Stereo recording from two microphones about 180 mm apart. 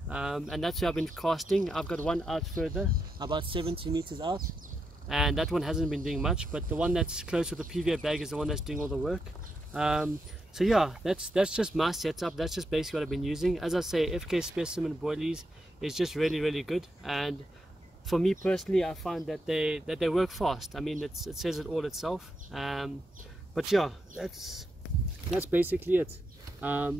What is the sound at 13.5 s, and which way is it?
Speech, centre (ahead or behind).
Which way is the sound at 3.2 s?
25° right (ahead or behind).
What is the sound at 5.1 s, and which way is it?
Speech, centre (ahead or behind).